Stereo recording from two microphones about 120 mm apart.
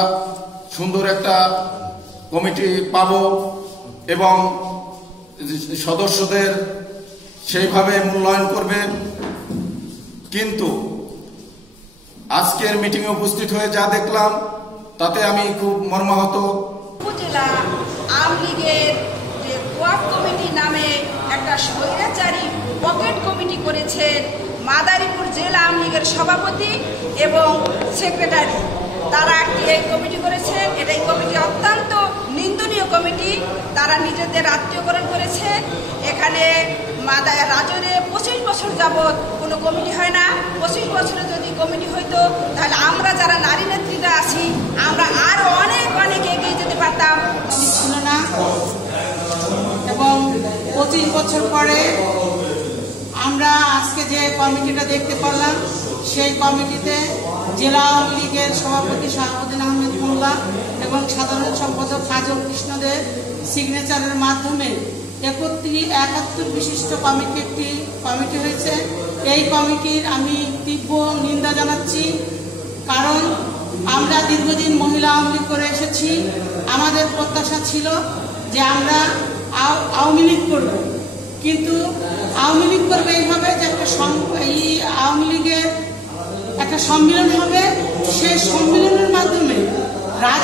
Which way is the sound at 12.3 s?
Centre (ahead or behind).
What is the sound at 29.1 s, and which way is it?
A woman's voice, 15° right (ahead or behind).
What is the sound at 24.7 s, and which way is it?
A woman's voice, 20° right (ahead or behind).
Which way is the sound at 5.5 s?
Centre (ahead or behind).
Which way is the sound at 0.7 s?
Centre (ahead or behind).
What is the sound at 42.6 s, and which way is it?
A woman's voice, 25° right (ahead or behind).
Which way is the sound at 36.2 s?
20° right (ahead or behind).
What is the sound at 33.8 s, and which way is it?
A woman's voice, 20° right (ahead or behind).